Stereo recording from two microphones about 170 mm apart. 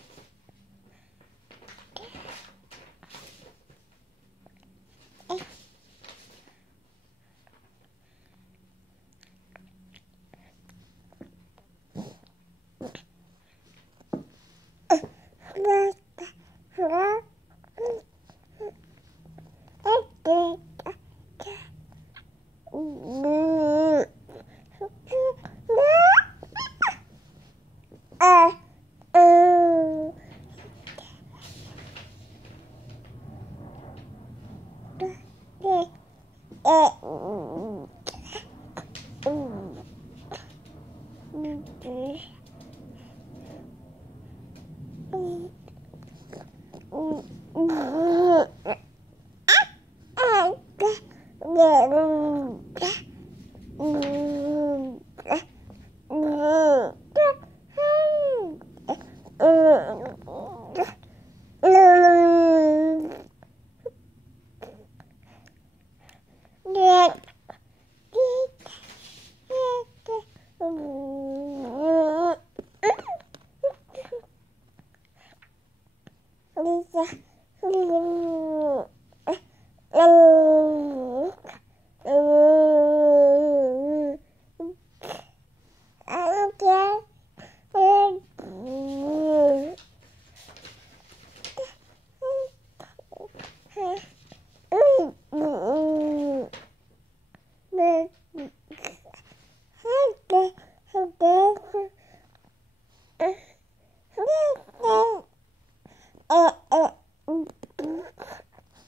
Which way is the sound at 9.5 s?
Centre (ahead or behind).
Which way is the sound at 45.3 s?
15° right (ahead or behind).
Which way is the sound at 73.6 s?
10° right (ahead or behind).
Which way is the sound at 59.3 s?
10° right (ahead or behind).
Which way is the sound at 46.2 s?
25° right (ahead or behind).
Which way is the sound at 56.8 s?
20° right (ahead or behind).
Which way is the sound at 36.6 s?
15° right (ahead or behind).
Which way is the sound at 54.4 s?
25° right (ahead or behind).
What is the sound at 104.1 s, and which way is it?
Babbling, 15° right (ahead or behind).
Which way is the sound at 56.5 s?
45° right (ahead or behind).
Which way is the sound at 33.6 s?
35° left (ahead or behind).